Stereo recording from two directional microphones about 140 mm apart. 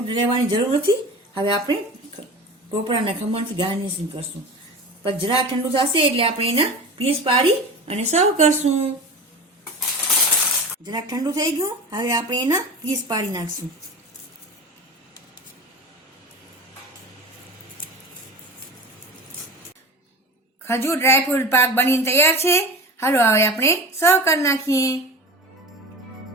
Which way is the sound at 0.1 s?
40° right (ahead or behind).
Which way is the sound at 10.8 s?
30° right (ahead or behind).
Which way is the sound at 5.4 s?
35° right (ahead or behind).